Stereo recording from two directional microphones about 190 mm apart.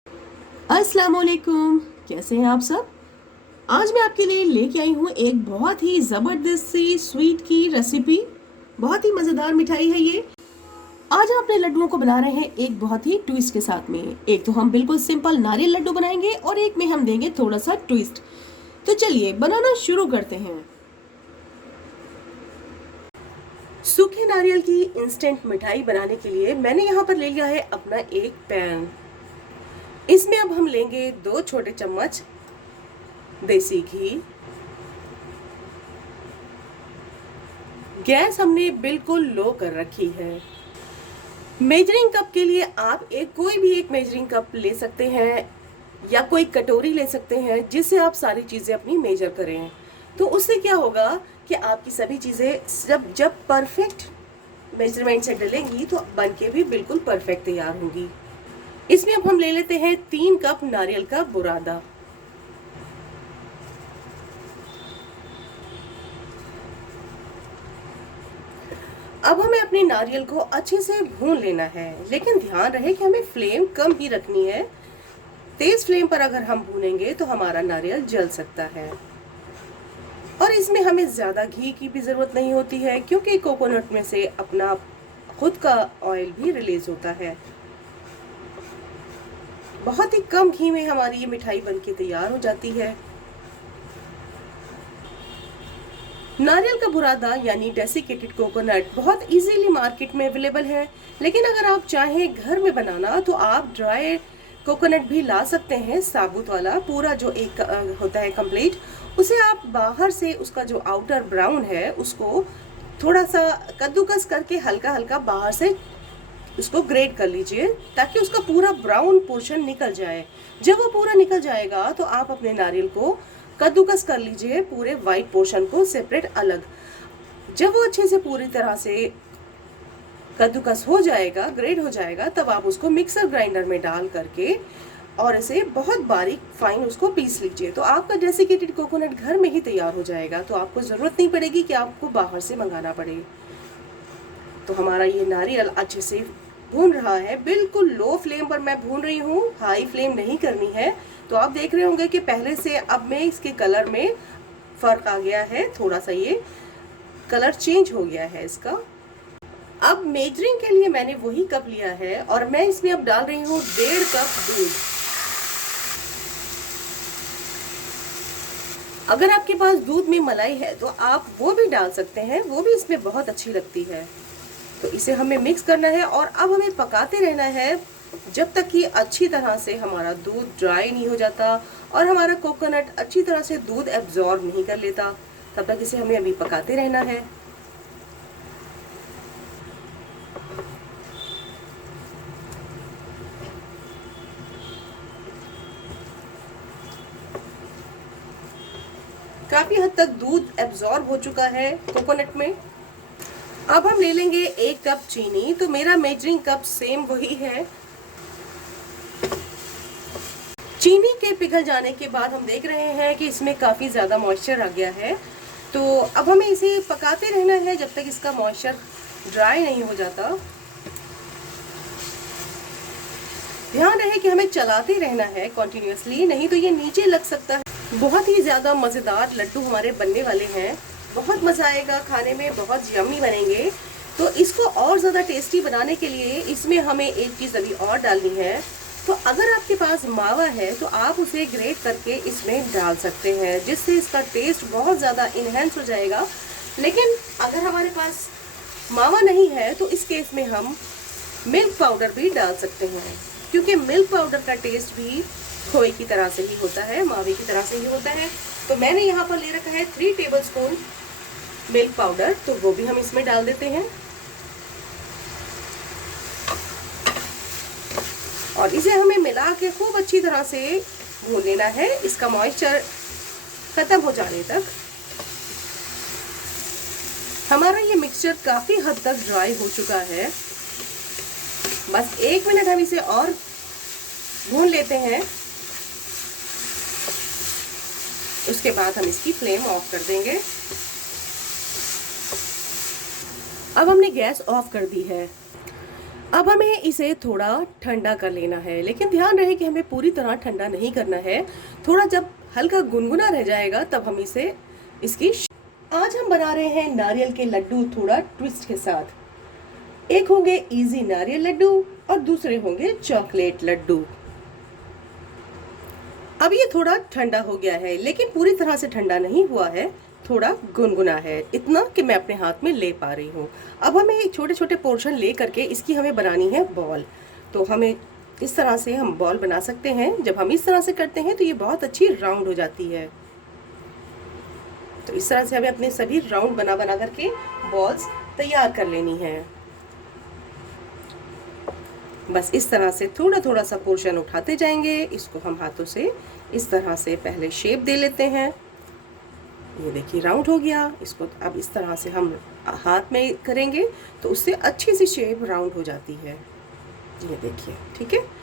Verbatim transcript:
अस्सलाम वालेकुम, कैसे हैं आप सब। आज मैं आपके लिए लेके आई हूँ एक बहुत ही ज़बरदस्त सी स्वीट की रेसिपी। बहुत ही मज़ेदार मिठाई है ये। आज हम अपने लड्डुओं को बना रहे हैं एक बहुत ही ट्विस्ट के साथ में। एक तो हम बिल्कुल सिंपल नारियल लड्डू बनाएंगे और एक में हम देंगे थोड़ा सा ट्विस्ट। तो चलिए बनाना शुरू करते हैं। सूखे नारियल की इंस्टेंट मिठाई बनाने के लिए मैंने यहाँ पर ले लिया है अपना एक पैन। इसमें अब हम लेंगे दो छोटे चम्मच देसी घी। गैस हमने बिल्कुल लो कर रखी है। मेजरिंग कप के लिए आप एक कोई भी एक मेजरिंग कप ले सकते हैं या कोई कटोरी ले सकते हैं जिससे आप सारी चीज़ें अपनी मेजर करें। तो उससे क्या होगा कि आपकी सभी चीज़ें जब जब परफेक्ट मेजरमेंट से डलेंगी तो बनके भी बिल्कुल परफेक्ट तैयार होंगी। इसमें अब हम ले लेते हैं तीन कप नारियल का बुरादा। अब हमें अपने नारियल को अच्छे से भून लेना है, लेकिन ध्यान रहे कि हमें फ्लेम कम ही रखनी है। तेज फ्लेम पर अगर हम भूनेंगे तो हमारा नारियल जल सकता है। और इसमें हमें ज़्यादा घी की भी ज़रूरत नहीं होती है क्योंकि कोकोनट में से अपना खुद का ऑयल भी रिलीज होता है। बहुत ही कम घी में हमारी ये मिठाई बनके तैयार हो जाती है। नारियल का बुरादा यानी डेसिकेटेड कोकोनट बहुत इजीली मार्केट में अवेलेबल है, लेकिन अगर आप चाहें घर में बनाना तो आप ड्राई कोकोनट भी ला सकते हैं। साबुत वाला पूरा जो एक होता है कंप्लीट, उसे आप बाहर से उसका जो आउटर ब्राउन है उसको थोड़ा सा कद्दूकस करके हल्का हल्का बाहर से उसको ग्रेट कर लीजिए ताकि उसका पूरा ब्राउन पोर्शन निकल जाए। जब वो पूरा निकल जाएगा तो आप अपने नारियल को कद्दूकस कर लीजिए, पूरे वाइट पोर्शन को सेपरेट अलग। जब वो अच्छे से पूरी तरह से कद्दूकस हो जाएगा, ग्रेट हो जाएगा, तब आप उसको मिक्सर ग्राइंडर में डाल करके और इसे बहुत बारीक फाइन उसको पीस लीजिए। तो आपका डेसिकेटेड कोकोनट घर में ही तैयार हो जाएगा। तो आपको ज़रूरत नहीं पड़ेगी कि आपको बाहर से मंगाना पड़े। तो हमारा ये नारियल अच्छे से भून रहा है। बिल्कुल लो फ्लेम पर मैं भून रही हूँ, हाई फ्लेम नहीं करनी है। तो आप देख रहे होंगे कि पहले से अब में इसके कलर में फ़र्क आ गया है, थोड़ा सा ये कलर चेंज हो गया है इसका। अब मेजरिंग के लिए मैंने वही कप लिया है और मैं इसमें अब डाल रही हूँ डेढ़ कप दूध। अगर आपके पास दूध में मलाई है तो आप वो भी डाल सकते हैं, वो भी इसमें बहुत अच्छी लगती है। तो इसे हमें मिक्स करना है और अब हमें पकाते रहना है जब तक कि अच्छी तरह से हमारा दूध ड्राई नहीं हो जाता और हमारा कोकोनट अच्छी तरह से दूध एब्जॉर्ब नहीं कर लेता। तब तक इसे हमें अभी पकाते रहना है। काफी हद तक दूध एब्जॉर्ब हो चुका है कोकोनट में। अब हम ले लेंगे एक कप चीनी। तो मेरा मेजरिंग कप सेम वही है। चीनी के पिघल जाने के बाद हम देख रहे हैं कि इसमें काफी ज्यादा मॉइस्चर आ गया है। तो अब हमें इसे पकाते रहना है जब तक इसका मॉइस्चर ड्राई नहीं हो जाता। ध्यान रहे कि हमें चलाते रहना है कॉन्टिन्यूसली, नहीं तो ये नीचे लग सकता है। बहुत ही ज्यादा मजेदार लड्डू हमारे बनने वाले हैं। बहुत मजा आएगा खाने में, बहुत यम्मी बनेंगे। तो इसको और ज्यादा टेस्टी बनाने के लिए इसमें हमें एक चीज अभी और डालनी है। तो अगर आपके पास मावा है तो आप उसे ग्रेट करके इसमें डाल सकते हैं, जिससे इसका टेस्ट बहुत ज़्यादा इन्हेंस हो जाएगा। लेकिन अगर हमारे पास मावा नहीं है तो इस केस में हम मिल्क पाउडर भी डाल सकते हैं, क्योंकि मिल्क पाउडर का टेस्ट भी खोए की तरह से ही होता है, मावे की तरह से ही होता है। तो मैंने यहाँ पर ले रखा है three table spoon milk powder, तो वो भी हम इसमें डाल देते हैं और इसे हमें मिला के खूब अच्छी तरह से भून लेना है, इसका मॉइस्चर खत्म हो जाने तक। हमारा ये मिक्सचर काफी हद तक ड्राई हो चुका है। बस एक मिनट हम इसे और भून लेते हैं, उसके बाद हम इसकी फ्लेम ऑफ कर देंगे। अब हमने गैस ऑफ कर दी है। अब हमें इसे थोड़ा ठंडा कर लेना है, लेकिन ध्यान रहे कि हमें पूरी तरह ठंडा नहीं करना है। थोड़ा जब हल्का गुनगुना रह जाएगा तब हम इसे इसकी आज हम बना रहे हैं नारियल के लड्डू थोड़ा ट्विस्ट के साथ। एक होंगे इजी नारियल लड्डू और दूसरे होंगे चॉकलेट लड्डू। अब ये थोड़ा ठंडा हो गया है, लेकिन पूरी तरह से ठंडा नहीं हुआ है, थोड़ा गुनगुना है, इतना कि मैं अपने हाथ में ले पा रही हूँ। अब हमें एक छोटे छोटे पोर्शन ले करके इसकी हमें बनानी है बॉल। तो हमें इस तरह से हम बॉल बना सकते हैं। जब हम इस तरह से करते हैं तो ये बहुत अच्छी राउंड हो जाती है। तो इस तरह से हमें अपने सभी राउंड बना बना करके बॉल्स तैयार कर लेनी है। बस इस तरह से थोड़ा थोड़ा सा पोर्शन उठाते जाएंगे। इसको हम हाथों से इस तरह से पहले शेप दे लेते हैं। ये देखिए राउंड हो गया। इसको अब इस तरह से हम हाथ में करेंगे तो उससे अच्छी सी शेप राउंड हो जाती है। ये देखिए, ठीक है।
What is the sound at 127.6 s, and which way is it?
A woman's voice, 55° right (ahead or behind).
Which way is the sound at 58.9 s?
50° right (ahead or behind).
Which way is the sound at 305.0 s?
50° right (ahead or behind).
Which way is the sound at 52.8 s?
55° right (ahead or behind).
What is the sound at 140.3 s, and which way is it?
A woman's voice, 50° right (ahead or behind).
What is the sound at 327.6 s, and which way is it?
A woman's voice, 45° right (ahead or behind).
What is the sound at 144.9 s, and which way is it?
A woman's voice, 55° right (ahead or behind).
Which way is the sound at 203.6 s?
55° right (ahead or behind).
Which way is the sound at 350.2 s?
50° right (ahead or behind).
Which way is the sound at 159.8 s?
50° right (ahead or behind).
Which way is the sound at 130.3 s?
50° right (ahead or behind).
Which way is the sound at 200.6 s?
50° right (ahead or behind).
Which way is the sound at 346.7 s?
50° right (ahead or behind).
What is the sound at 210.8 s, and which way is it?
A woman's voice, 55° right (ahead or behind).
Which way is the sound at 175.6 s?
55° right (ahead or behind).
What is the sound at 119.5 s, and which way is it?
A woman's voice, 50° right (ahead or behind).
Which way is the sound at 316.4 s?
50° right (ahead or behind).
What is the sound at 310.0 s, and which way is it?
A woman's voice, 45° right (ahead or behind).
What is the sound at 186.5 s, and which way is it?
A woman's voice, 55° right (ahead or behind).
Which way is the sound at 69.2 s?
50° right (ahead or behind).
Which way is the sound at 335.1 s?
50° right (ahead or behind).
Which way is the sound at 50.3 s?
50° right (ahead or behind).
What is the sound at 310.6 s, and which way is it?
A woman's voice, 45° right (ahead or behind).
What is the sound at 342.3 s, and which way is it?
A woman's voice, 55° right (ahead or behind).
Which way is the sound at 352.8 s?
50° right (ahead or behind).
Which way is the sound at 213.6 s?
50° right (ahead or behind).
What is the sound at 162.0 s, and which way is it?
A woman's voice, 50° right (ahead or behind).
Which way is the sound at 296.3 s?
50° right (ahead or behind).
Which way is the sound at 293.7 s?
55° right (ahead or behind).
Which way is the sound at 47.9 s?
55° right (ahead or behind).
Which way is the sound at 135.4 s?
50° right (ahead or behind).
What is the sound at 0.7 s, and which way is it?
A woman's voice, 20° left (ahead or behind).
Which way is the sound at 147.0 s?
50° right (ahead or behind).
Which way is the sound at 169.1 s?
55° right (ahead or behind).